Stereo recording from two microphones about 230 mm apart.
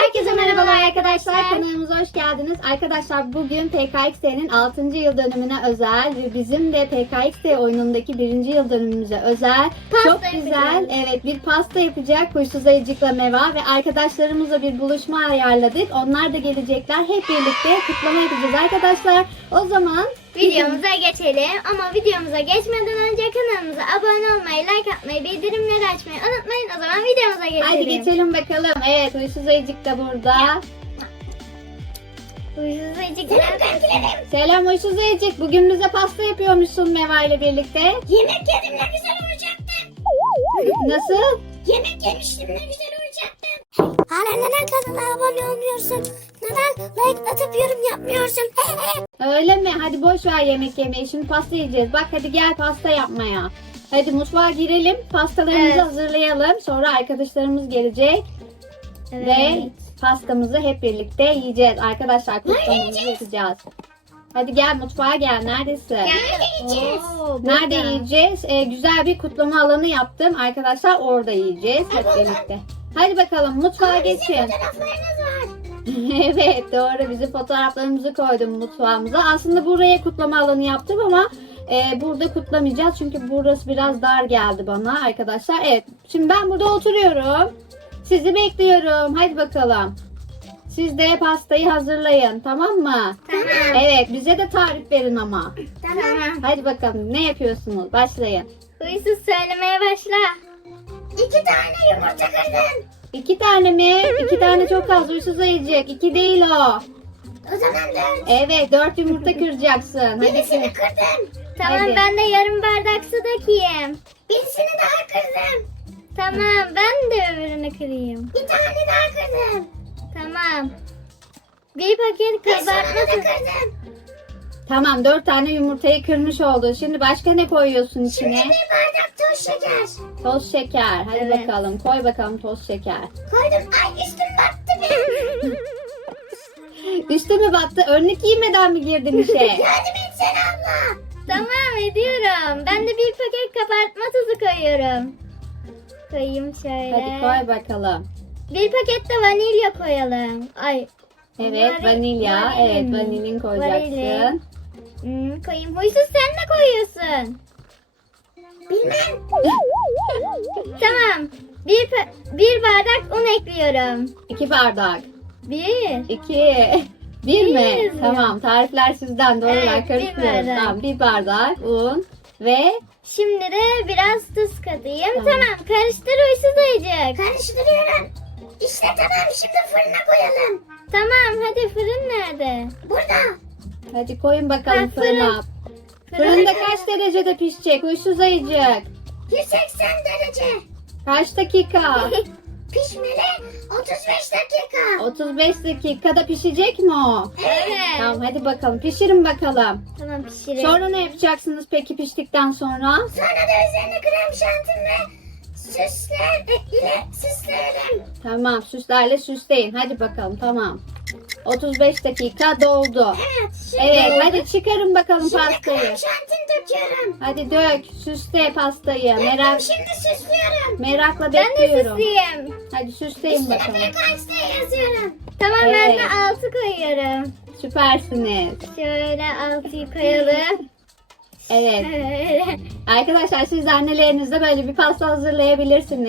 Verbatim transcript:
Herkese merhabalar arkadaşlar, kanalımıza hoş geldiniz. Arkadaşlar bugün P K X D'nin altıncı yıl dönümüne özel ve bizim de P K X D oyunundaki birinci yıl dönümümüze özel pasta çok güzel yapacağız. Evet bir pasta yapacak Kuşsuz Ayıcık'la Meva ve arkadaşlarımızla bir buluşma ayarladık. Onlar da gelecekler, hep birlikte kutlama yapacağız arkadaşlar. O zaman videomuza geçelim ama videomuza geçmeden önce kanalımıza abone olmayı, like atmayı, bildirimleri açmayı unutmayın. O zaman videomuza geçelim. Hadi geçelim bakalım. Evet, Kuşsuz Ayıcık da burada. Kuşsuz Ayıcık. Selam, Selam Kuşsuz Ayıcık. Bugün bize pasta yapıyormuşsun Meva ile birlikte. Yemek yedim, ne güzel olacaktı. Nasıl? Yemek yemiştim, ne güzel olacaktı. Hala neden kanala abone olmuyorsun? Neden like atıp yorum yapmıyorsun? Öyle mi? Hadi boş ver yemek yemeyi. Şimdi pasta yiyeceğiz. Bak hadi gel pasta yapmaya. Hadi mutfağa girelim. Pastalarımızı evet. hazırlayalım. Sonra arkadaşlarımız gelecek. Evet. Ve pastamızı hep birlikte yiyeceğiz. Arkadaşlar kutlamamızı yapacağız. Hadi gel mutfağa gel. Neredesin? Nerede yiyeceğiz? Oo, Nerede yiyeceğiz? Ee, güzel bir kutlama alanı yaptım. Arkadaşlar orada yiyeceğiz hep birlikte. Hadi bakalım mutfağa Aa, geçin. Evet doğru, bizim fotoğraflarımızı koydum mutfağımıza. Aslında buraya kutlama alanı yaptım ama e, burada kutlamayacağız. Çünkü burası biraz dar geldi bana arkadaşlar. Evet şimdi ben burada oturuyorum. Sizi bekliyorum. Hadi bakalım. Siz de pastayı hazırlayın, tamam mı? Tamam. Evet bize de tarif verin ama. Tamam. Hadi bakalım ne yapıyorsunuz? Başlayın. Huysuz söylemeye başla. İki tane yumurta kırdın. İki tane mi? İki tane çok az, Huysuz Ayıcık. İki değil o. O zaman dört. Evet dört yumurta kıracaksın. Birisini kırdım. Tamam hadi. Ben de yarım bardak su dökeyim. Birisini daha kırdım. Tamam ben de öbürünü kırayım. Bir tane daha kırdım. Tamam. Bir paket kabartma kırdım. Tamam dört tane yumurtayı kırmış oldun. Şimdi başka ne koyuyorsun içine? Şimdi bir bardak toz şeker. Toz şeker. Hadi evet. bakalım. Koy bakalım toz şeker. Koydum. Ay üstüm battı benim. Üstü mü battı? Önlük giymeden mi girdin işe? Yardım etsene abla. Tamam ediyorum. Ben de bir paket kabartma tuzu koyuyorum. Koyayım şöyle. Hadi koy bakalım. Bir paket de vanilya koyalım. Ay. Evet Var vanilya. Varilin. Evet vanilin koyacaksın. Hmm, koyayım. Huysuz sen ne koyuyorsun? Bilmem. Tamam. Bir, bir bardak un ekliyorum. İki bardak. Bir. İki. Bir, bir mi? Yazıyor. Tamam tarifler sizden. Doğru evet, ben karıştırıyorum. Bir tamam bir bardak un ve şimdi de biraz tuz katayım. Tamam, tamam. Karıştır Huysuz Ayıcık. Karıştırıyorum. İşte tamam şimdi fırına koyalım. Tamam hadi fırın nerede? Burada. Hadi koyun bakalım ha, fırına. Fırın. Fırında kaç derecede pişecek Huysuz Ayıcık? yüz seksen derece. Kaç dakika? Pişmeli otuz beş dakika. otuz beş dakikada pişecek mi o? Evet. Tamam hadi bakalım pişirin bakalım. Tamam pişirin. Sonra ne yapacaksınız peki piştikten sonra? Sonra da üzerine krem şanti ve süsler ile süsleyelim. Tamam süslerle süsleyin. Hadi bakalım tamam. otuz beş dakika doldu. Evet. Şimdi evet oldu. Hadi çıkarın bakalım şimdi pastayı. Şimdi krem şantini döküyorum. Hadi dök. Süsle pastayı. Döktüm, Merak. Şimdi süslüyorum. Merakla ben bekliyorum. Ben de süsleyeyim. Hadi süsleyin üstüne bakalım. Üstüne P K X D yazıyorum. Tamam evet. Ben de altı koyuyorum. Süpersiniz. Şöyle altıyı koyalım. Evet. Arkadaşlar siz de annelerinizle böyle bir pasta hazırlayabilirsiniz.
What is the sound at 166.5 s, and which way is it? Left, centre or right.
A child's voice, centre.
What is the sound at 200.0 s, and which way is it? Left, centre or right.
A woman's voice, centre.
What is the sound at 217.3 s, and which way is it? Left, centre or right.
A woman's voice, right.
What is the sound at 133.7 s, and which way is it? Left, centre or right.
A child's voice, left.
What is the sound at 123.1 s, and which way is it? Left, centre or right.
A child's voice, left.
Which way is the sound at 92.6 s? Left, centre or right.
Right.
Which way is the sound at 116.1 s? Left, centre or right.
Centre.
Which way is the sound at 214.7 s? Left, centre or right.
Right.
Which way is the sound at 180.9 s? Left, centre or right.
Centre.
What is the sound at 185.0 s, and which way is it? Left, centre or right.
Speech, centre.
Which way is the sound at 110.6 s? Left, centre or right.
Left.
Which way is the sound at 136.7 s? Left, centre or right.
Right.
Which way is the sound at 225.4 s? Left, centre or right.
Centre.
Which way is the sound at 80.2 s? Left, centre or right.
Right.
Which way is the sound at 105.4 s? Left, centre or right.
Centre.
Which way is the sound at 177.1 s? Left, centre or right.
Left.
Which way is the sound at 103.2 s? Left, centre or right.
Right.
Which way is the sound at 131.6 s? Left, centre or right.
Right.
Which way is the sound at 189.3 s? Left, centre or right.
Left.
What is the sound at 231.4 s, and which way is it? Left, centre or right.
A woman's voice, right.